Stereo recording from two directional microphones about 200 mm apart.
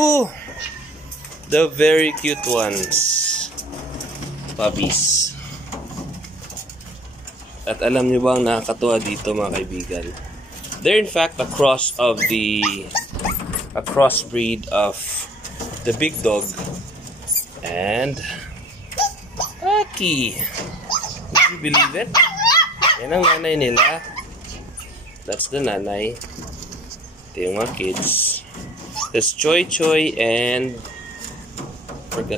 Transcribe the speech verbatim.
Ooh, the very cute ones. Puppies. At alam niyo ba ang nakakatuwa dito mga kaibigan? They're in fact a cross of the a crossbreed of the big dog and Aki. Would you believe it? Yan ang nanay nila. That's the nanay. Ito yung mga kids. There's Choi Choi and forgot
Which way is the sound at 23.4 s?
5° left (ahead or behind).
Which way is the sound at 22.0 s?
20° left (ahead or behind).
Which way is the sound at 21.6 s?
5° left (ahead or behind).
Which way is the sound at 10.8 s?
Centre (ahead or behind).